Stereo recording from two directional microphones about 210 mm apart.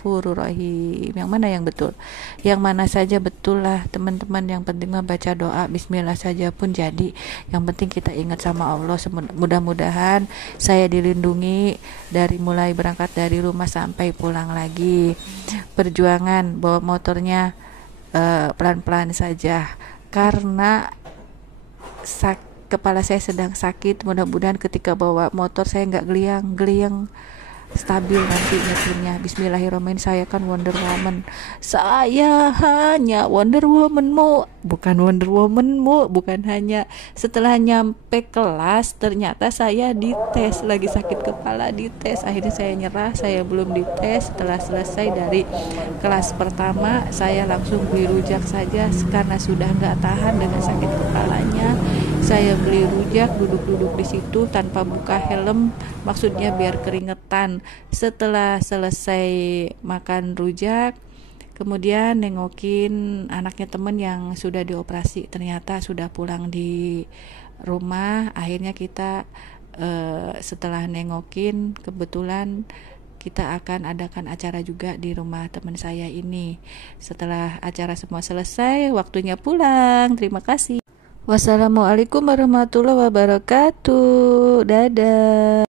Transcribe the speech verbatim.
Bismillahirrahmanirrahim. Yang mana yang betul? Yang mana saja betul lah teman-teman. Yang penting membaca doa bismillah saja pun jadi. Yang penting kita ingat sama Allah. Mudah-mudahan saya dilindungi dari mulai berangkat dari rumah sampai pulang lagi. Perjuangan bawa motornya uh, pelan-pelan saja karena sak- kepala saya sedang sakit. Mudah-mudahan ketika bawa motor saya nggak geliang-geliang, stabil nanti nyetirnya. Bismillahirrahmanirrahim. Saya kan Wonder Woman, saya hanya Wonder Woman-mu, bukan Wonder Woman-mu, bukan hanya. Setelah nyampe kelas ternyata saya dites, lagi sakit kepala dites. Akhirnya saya nyerah, saya belum dites. Setelah selesai dari kelas pertama saya langsung beli rujak saja karena sudah nggak tahan dengan sakit kepalanya. Saya beli rujak, duduk-duduk di situ tanpa buka helm, maksudnya biar keringetan. Setelah selesai makan rujak, kemudian nengokin anaknya temen yang sudah dioperasi, ternyata sudah pulang di rumah. Akhirnya kita uh, setelah nengokin, kebetulan kita akan adakan acara juga di rumah teman saya ini. Setelah acara semua selesai, waktunya pulang. Terima kasih. Wassalamualaikum warahmatullahi wabarakatuh. Dadah.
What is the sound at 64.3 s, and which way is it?
Speech, 35° right (ahead or behind).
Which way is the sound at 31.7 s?
40° right (ahead or behind).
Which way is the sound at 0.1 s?
35° right (ahead or behind).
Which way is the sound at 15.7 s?
40° right (ahead or behind).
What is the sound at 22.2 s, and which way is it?
Speech, 40° right (ahead or behind).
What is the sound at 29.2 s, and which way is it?
Speech, 40° right (ahead or behind).